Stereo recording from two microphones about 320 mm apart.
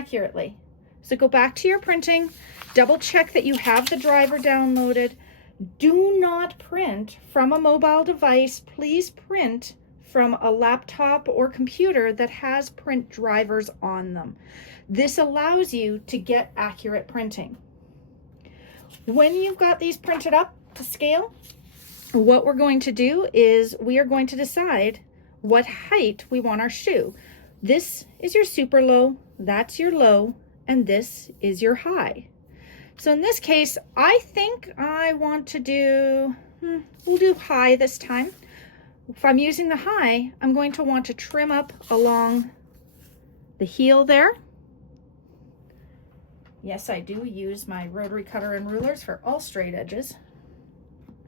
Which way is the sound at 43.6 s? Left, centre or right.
Left.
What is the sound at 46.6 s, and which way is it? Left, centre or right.
Speech, left.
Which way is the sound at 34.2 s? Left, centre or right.
Left.